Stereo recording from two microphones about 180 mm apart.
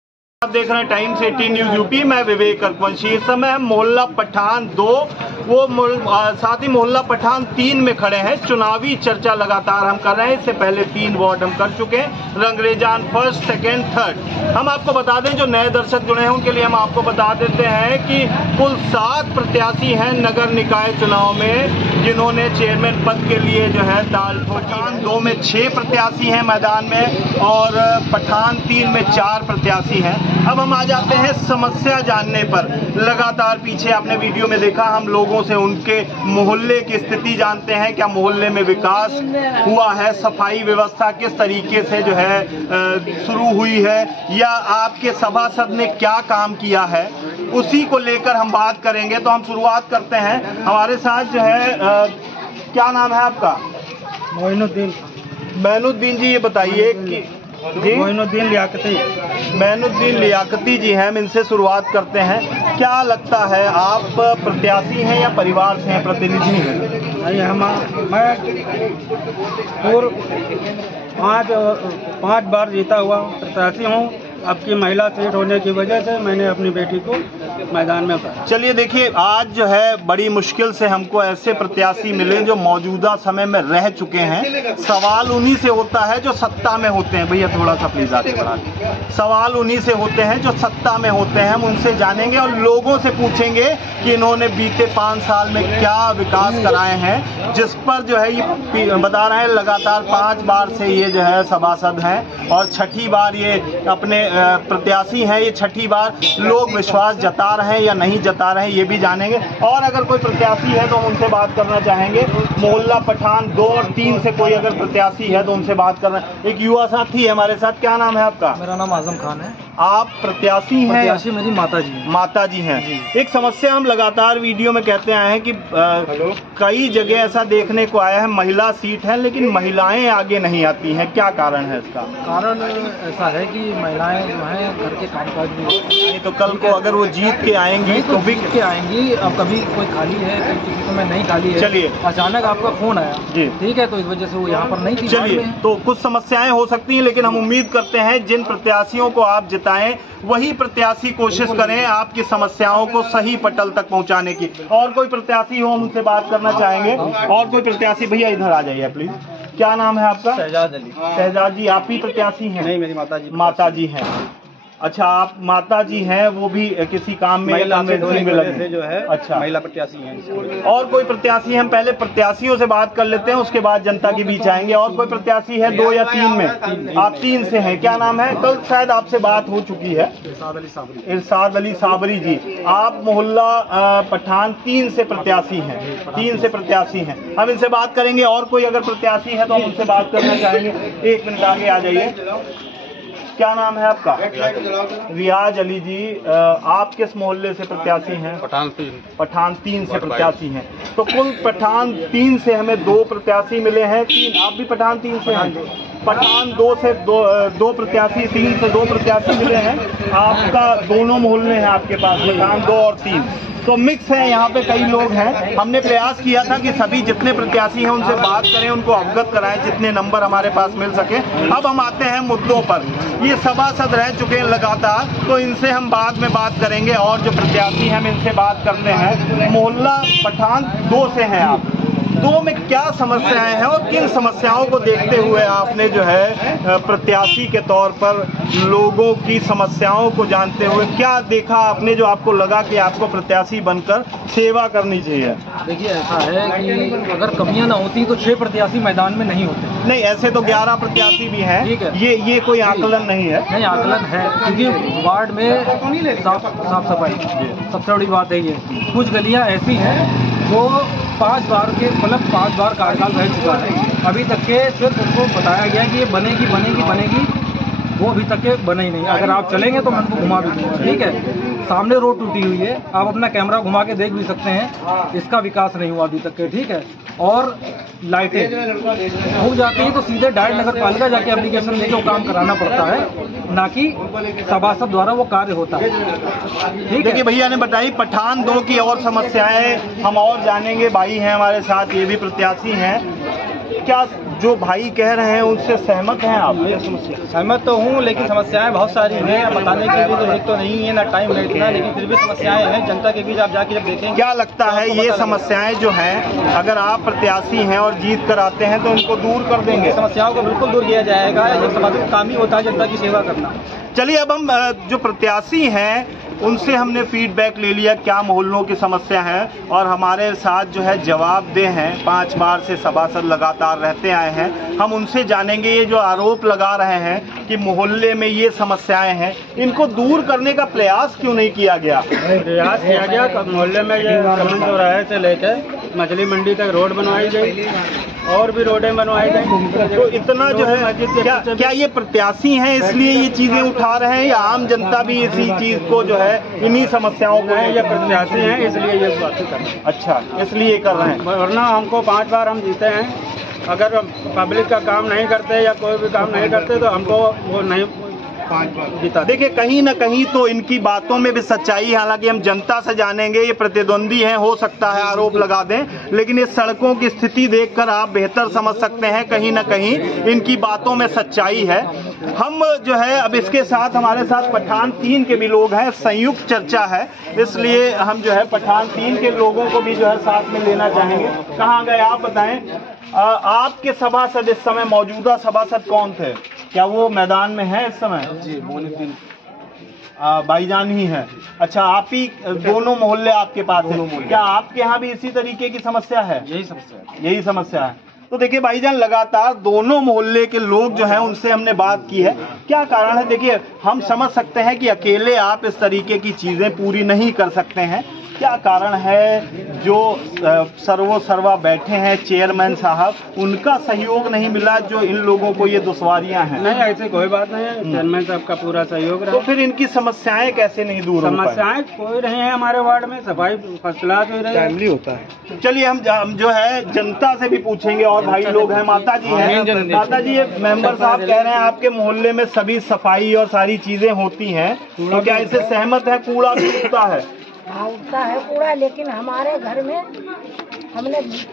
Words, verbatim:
आप देख रहे हैं टाइम्स अठारह न्यूज यूपी। मैं विवेक रघुवंशी। इस समय मोहल्ला पठान दो वो साथ ही मोहल्ला पठान तीन में खड़े हैं। चुनावी चर्चा लगातार हम कर रहे हैं। इससे पहले तीन वार्ड हम कर चुके हैं, रंगरेजान फर्स्ट, सेकेंड, थर्ड। हम आपको बता दें, जो नए दर्शक जुड़े हैं उनके लिए हम आपको बता देते हैं कि कुल सात प्रत्याशी हैं नगर निकाय चुनाव में, जिन्होंने चेयरमैन पद के लिए जो है दाल पठान दो में छह प्रत्याशी हैं मैदान में और पठान तीन में चार प्रत्याशी हैं। अब हम आ जाते हैं समस्या जानने पर। लगातार पीछे आपने वीडियो में देखा, हम लोगों से उनके मोहल्ले की स्थिति जानते हैं। क्या मोहल्ले में विकास हुआ है, सफाई व्यवस्था किस तरीके से जो है शुरू हुई है, या आपके सभासद ने क्या काम किया है, उसी को लेकर हम बात करेंगे। तो हम शुरुआत करते हैं। हमारे साथ जो है आ, क्या नाम है आपका? मोइनुद्दीन। बैनुद्दीन जी, ये बताइए कि जी मोइनुद्दीन लियाकती। बैनुद्दीन लियाकती जी हैं। हम इनसे शुरुआत करते हैं। क्या लगता है, आप प्रत्याशी हैं या परिवार से हैं, प्रतिनिधि हैं? नहीं, हम मैं पूर्व पाँच पाँच बार जीता हुआ प्रत्याशी हूँ। अब की महिला सीट होने की वजह से मैंने अपनी बेटी को मैदान में उतारा। चलिए देखिए, आज जो है बड़ी मुश्किल से हमको ऐसे प्रत्याशी मिले जो मौजूदा समय में रह चुके हैं। सवाल उन्हीं से होता है जो सत्ता में होते हैं। भैया थोड़ा सा प्लीज आगे बढ़ा। सवाल उन्हीं से होते हैं जो सत्ता में होते हैं। हम उनसे जानेंगे और लोगों से पूछेंगे कि इन्होंने बीते पाँच साल में क्या विकास कराए हैं, जिस पर जो है ये बता रहे हैं लगातार पाँच बार से ये जो है सभासद हैं और छठी बार ये अपने प्रत्याशी हैं। ये छठी बार लोग विश्वास जता रहे हैं या नहीं जता रहे हैं, ये भी जानेंगे। और अगर कोई प्रत्याशी है तो हम उनसे बात करना चाहेंगे। मोहल्ला पठान दो और तीन से कोई अगर प्रत्याशी है तो उनसे बात करना। एक युवा साथी है हमारे साथ। क्या नाम है आपका? मेरा नाम आजम खान है। आप प्रत्याशी हैं? प्रत्याशी मेरी माता जी माता जी हैं। एक समस्या हम लगातार वीडियो में कहते आए हैं कि आ, कई जगह ऐसा देखने को आया है, महिला सीट है लेकिन महिलाएं आगे नहीं आती हैं। क्या कारण है इसका? कारण ऐसा है कि महिलाएं जो हैं घर के कामकाज में, तो कल को अगर वो जीत के आएंगी तो भी के आएंगी। अब कभी कोई खाली है, किसी समय नहीं खाली है। चलिए, अचानक आपका फोन आया जी, ठीक है, तो इस वजह से वो यहाँ पर नहीं थी। चलिए, तो कुछ समस्याएं हो सकती हैं, लेकिन हम उम्मीद करते हैं जिन प्रत्याशियों को आप जिताएं वही प्रत्याशी कोशिश करें आपकी समस्याओं को सही पटल तक पहुंचाने की। और कोई प्रत्याशी हो हम उनसे बात करना चाहेंगे। और कोई प्रत्याशी, भैया इधर आ जाइए प्लीज। क्या नाम है आपका? शहजाद अली। शहजाद जी, आप ही प्रत्याशी हैं? नहीं, मेरी माता जी माता जी हैं। अच्छा, आप माता जी हैं, वो भी किसी काम में महिला में लगे जो है। अच्छा, महिला प्रत्याशी हैं। और कोई प्रत्याशी? हम पहले प्रत्याशियों से बात कर लेते हैं, उसके बाद जनता के बीच आएंगे। और कोई प्रत्याशी है दो या तीन में? आप तीन से हैं। क्या नाम है? कल शायद आपसे बात हो चुकी है। इरशाद अली साबरी। इरशाद अली साबरी जी, आप मोहल्ला पठान तीन से प्रत्याशी हैं। तीन से प्रत्याशी हैं। हम इनसे बात करेंगे। और कोई अगर प्रत्याशी है तो हम उनसे बात करना चाहेंगे। एक मिनट आगे आ जाइए। क्या नाम है आपका? रियाज अली जी, आप किस मोहल्ले से प्रत्याशी हैं? पठान तीन। पठान तीन से प्रत्याशी हैं। तो कुल पठान तीन से हमें दो प्रत्याशी मिले हैं। तीन, आप भी पठान तीन से हैं? पठान दो से दो दो प्रत्याशी, तीन से दो प्रत्याशी मिले हैं। आपका दोनों मोहल्ले हैं आपके पास, पठान दो और तीन, तो मिक्स है। यहाँ पे कई लोग हैं। हमने प्रयास किया था कि सभी जितने प्रत्याशी हैं उनसे बात करें, उनको अवगत कराएं जितने नंबर हमारे पास मिल सके। अब हम आते हैं मुद्दों पर। ये सभासद रह चुके हैं लगातार, तो इनसे हम बाद में बात करेंगे। और जो प्रत्याशी हैं हम इनसे बात करते हैं। मोहल्ला पठान दो से हैं आप, दो में क्या समस्याएं हैं और किन समस्याओं को देखते हुए आपने जो है प्रत्याशी के तौर पर लोगों की समस्याओं को जानते हुए क्या देखा आपने जो आपको लगा कि आपको प्रत्याशी बनकर सेवा करनी चाहिए? देखिए ऐसा है कि अगर कमियां ना होती तो छह प्रत्याशी मैदान में नहीं होते। नहीं, ऐसे तो ग्यारह प्रत्याशी भी हैं। ठीक है, ये ये कोई आकलन नहीं है। नहीं, आकलन है, क्योंकि वार्ड में साफ साफ सफाई सबसे बड़ी बात है। ये कुछ गलियां ऐसी हैं जो पाँच बार के मतलब पाँच बार कार्यकाल रह चुका है, अभी तक के सिर्फ उनको बताया गया कि ये बनेगी बनेगी बनेगी, वो अभी तक के बने ही नहीं। अगर आप चलेंगे तो मैं उनको घुमा भी दूँगा। ठीक है, सामने रोड टूटी हुई है, आप अपना कैमरा घुमा के देख भी सकते हैं, इसका विकास नहीं हुआ अभी तक के। ठीक है, और लाइटें हो जाती हैं तो सीधे डायरेक्ट नगर पालिका जाके एप्लीकेशन लेके वो काम कराना पड़ता है, ना कि सभासद द्वारा वो कार्य होता है। ठीक है, भैया ने बताई पठान दो की और समस्याएं हम और जानेंगे। भाई हैं हमारे साथ, ये भी प्रत्याशी हैं। क्या जो भाई कह रहे हैं उनसे सहमत हैं आप? सहमत तो हूँ, लेकिन समस्याएं बहुत सारी हैं, बताने के लिए तो एक तो नहीं है, ना टाइम है इतना, लेकिन फिर भी समस्याएं हैं जनता के बीच। आप जाके जब देखेंगे, क्या लगता है ये समस्याएं जो हैं, अगर आप प्रत्याशी हैं और जीत कर आते हैं तो उनको दूर कर देंगे? समस्याओं को बिल्कुल दूर किया जाएगा, ये समाज का काम ही होता है जनता की सेवा करना। चलिए, अब हम जो प्रत्याशी हैं उनसे हमने फीडबैक ले लिया क्या मोहल्लों की समस्या है, और हमारे साथ जो है जवाबदेह हैं, पाँच बार से सभासद लगातार रहते आए हैं। हम उनसे जानेंगे ये जो आरोप लगा रहे हैं कि मोहल्ले में ये समस्याएं हैं, इनको दूर करने का प्रयास क्यों नहीं किया गया? प्रयास किया गया, मोहल्ले में ये कमन चौराहे से लेकर मछली मंडी तक रोड बनवाई गई और भी रोडें बनवाई गई। तो इतना जो है, क्या क्या ये प्रत्याशी हैं इसलिए ये चीजें उठा रहे हैं, या आम जनता भी इसी चीज को जो है इन्हीं समस्याओं को है? ये प्रत्याशी हैं इसलिए ये बातें कर रहे हैं। अच्छा, इसलिए कर रहे हैं, वरना हमको पांच बार हम जीते हैं। अगर पब्लिक का काम नहीं करते या कोई भी काम नहीं करते तो हमको वो नहीं जीता। देखिए, कहीं ना कहीं तो इनकी बातों में भी सच्चाई है। हालांकि हम जनता से जानेंगे, ये प्रतिद्वंदी हैं, हो सकता है आरोप लगा दें, लेकिन इस सड़कों की स्थिति देखकर आप बेहतर समझ सकते हैं कहीं ना कहीं इनकी बातों में सच्चाई है। हम जो है अब इसके साथ हमारे साथ पठान तीन के भी लोग हैं, संयुक्त चर्चा है, इसलिए हम जो है पठान तीन के लोगों को भी जो है साथ में लेना चाहेंगे। कहाँ गए आप, बताएं। आपके सभासद इस समय मौजूदा सभासद कौन थे? क्या वो मैदान में है इस समय? जी, मोहल्ले भाईजान ही है। अच्छा, आप ही दोनों मोहल्ले आपके पास है? क्या आपके यहाँ भी इसी तरीके की समस्या है? यही समस्या है, यही समस्या है। तो देखिए भाईजान, लगातार दोनों मोहल्ले के लोग जो हैं उनसे हमने बात की है। क्या कारण है? देखिए, हम समझ सकते हैं कि अकेले आप इस तरीके की चीजें पूरी नहीं कर सकते हैं। क्या कारण है जो सर्वो सर्वा बैठे हैं चेयरमैन साहब, उनका सहयोग नहीं मिला जो इन लोगों को ये दुश्वारियां हैं? नहीं, ऐसे कोई बात नहीं है, चेयरमैन साहब का पूरा सहयोग रहा। तो फिर इनकी समस्याएं कैसे नहीं दूर? समस्याएं कोई नहीं है हमारे वार्ड में, सफाई फर्स्ट क्लास हो रही है, होता है। चलिए, हम, हम जो है जनता से भी पूछेंगे, और भाई लोग हैं, माता जी हैं। माता जी, ये मेंबर साहब कह रहे हैं आपके मोहल्ले में सभी सफाई और सारी चीजें होती हैं, तो क्या इससे सहमत है? कूड़ा भी उठता है? उठता है कूड़ा, लेकिन हमारे घर में हमने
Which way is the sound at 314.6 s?
Centre (ahead or behind).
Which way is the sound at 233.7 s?
35° right (ahead or behind).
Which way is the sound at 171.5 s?
35° right (ahead or behind).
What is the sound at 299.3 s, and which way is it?
A man's voice, 25° right (ahead or behind).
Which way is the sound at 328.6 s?
10° right (ahead or behind).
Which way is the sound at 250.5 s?
20° right (ahead or behind).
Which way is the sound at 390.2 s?
10° left (ahead or behind).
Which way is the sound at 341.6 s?
30° right (ahead or behind).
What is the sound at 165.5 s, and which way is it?
A man's voice, 25° right (ahead or behind).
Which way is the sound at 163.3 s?
20° right (ahead or behind).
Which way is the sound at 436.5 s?
55° right (ahead or behind).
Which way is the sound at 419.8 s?
10° right (ahead or behind).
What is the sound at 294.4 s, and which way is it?
A man's voice, 10° left (ahead or behind).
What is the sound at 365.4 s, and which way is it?
A man's voice, 15° left (ahead or behind).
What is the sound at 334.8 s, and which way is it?
Speech, 5° left (ahead or behind).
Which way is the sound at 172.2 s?
15° right (ahead or behind).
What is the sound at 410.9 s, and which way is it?
Speech, 10° right (ahead or behind).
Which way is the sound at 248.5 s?
10° left (ahead or behind).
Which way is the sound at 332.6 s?
5° left (ahead or behind).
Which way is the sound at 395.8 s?
15° left (ahead or behind).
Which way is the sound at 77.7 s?
5° left (ahead or behind).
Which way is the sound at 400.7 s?
35° right (ahead or behind).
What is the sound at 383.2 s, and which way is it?
A man's voice, 5° left (ahead or behind).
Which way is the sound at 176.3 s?
30° right (ahead or behind).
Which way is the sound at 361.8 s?
30° right (ahead or behind).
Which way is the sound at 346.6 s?
35° right (ahead or behind).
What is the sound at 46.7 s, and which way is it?
Speech, 10° right (ahead or behind).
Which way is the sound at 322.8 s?
5° left (ahead or behind).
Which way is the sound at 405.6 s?
30° right (ahead or behind).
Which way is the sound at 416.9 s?
5° left (ahead or behind).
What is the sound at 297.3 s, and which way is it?
A man's voice, 10° right (ahead or behind).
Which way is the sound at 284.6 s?
5° left (ahead or behind).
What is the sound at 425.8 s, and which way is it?
A man's voice, 5° right (ahead or behind).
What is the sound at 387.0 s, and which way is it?
A man's voice, 5° left (ahead or behind).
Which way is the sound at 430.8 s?
15° right (ahead or behind).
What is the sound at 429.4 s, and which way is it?
A man's voice, 35° right (ahead or behind).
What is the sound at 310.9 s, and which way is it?
Speech, 35° right (ahead or behind).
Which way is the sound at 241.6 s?
45° right (ahead or behind).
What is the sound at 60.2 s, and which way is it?
Speech, 10° right (ahead or behind).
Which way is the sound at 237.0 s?
40° right (ahead or behind).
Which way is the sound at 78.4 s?
15° right (ahead or behind).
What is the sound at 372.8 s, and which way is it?
A man's voice, centre (ahead or behind).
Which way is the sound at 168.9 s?
5° left (ahead or behind).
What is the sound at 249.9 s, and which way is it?
Speech, 40° right (ahead or behind).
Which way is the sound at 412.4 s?
10° right (ahead or behind).